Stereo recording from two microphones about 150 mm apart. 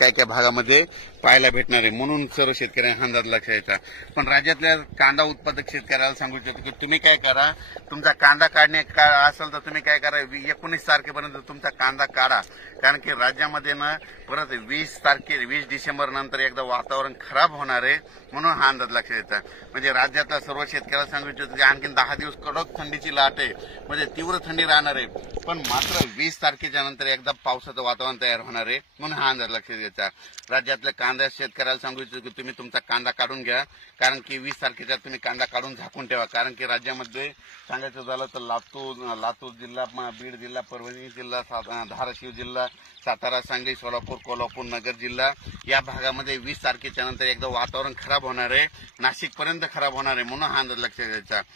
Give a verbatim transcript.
काय काय भागामध्ये पाहायला भेटणार आहे, म्हणून सर्व शेतकऱ्यांना अंदाज लक्ष यायचा. पण राज्यातल्या कांदा उत्पादक शेतकऱ्याला सांगू इच्छितो की तुम्ही काय करा, तुमचा कांदा काढणे का असेल तर तुम्ही काय करा, एकोणीस तारखेपर्यंत तुमचा कांदा काढा. कारण की राज्यामध्ये ना परत वीस तारखे वीस डिसेंबर नंतर एकदा वातावरण खराब होणार आहे, म्हणून हा अंदाज लक्षात येतो. म्हणजे राज्यातल्या सर्व शेतकऱ्याला सांगू इच्छितो की आणखी दहा दिवस कडक थंडीची लाट आहे, म्हणजे तीव्र थंडी राहणार आहे. पण मात्र वीस तारखेच्या नंतर एकदा पावसाचं वातावरण तयार होणार आहे, म्हणून हा अंदाज लक्षात येतो. राज्यातल्या कांदा शेतकऱ्याला सांगू इच्छितो की तुम्ही तुमचा कांदा काढून घ्या, कारण की वीस तारखेच्या तुम्ही कांदा काढून झाकून ठेवा. कारण की राज्यामध्ये सांगायचं झालं तर लातूर लातूर जिल्हा, बीड जिल्हा, परभणी जिल्हा, धाराशिव जिल्हा, सातारा, सांगली, सोलापूर, कोल्हापूर, नगर जिल्हा या भागामध्ये वीस तारखेच्या नंतर एकदा वातावरण खराब होणार आहे, नाशिक पर्यंत खराब होणार आहे, म्हणून हा अंदाज लक्षात घ्यायचा.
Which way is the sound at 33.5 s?
5° left (ahead or behind).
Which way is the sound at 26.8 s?
35° left (ahead or behind).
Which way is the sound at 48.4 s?
50° left (ahead or behind).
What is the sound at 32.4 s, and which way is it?
A man's voice, 45° left (ahead or behind).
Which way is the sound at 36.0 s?
45° left (ahead or behind).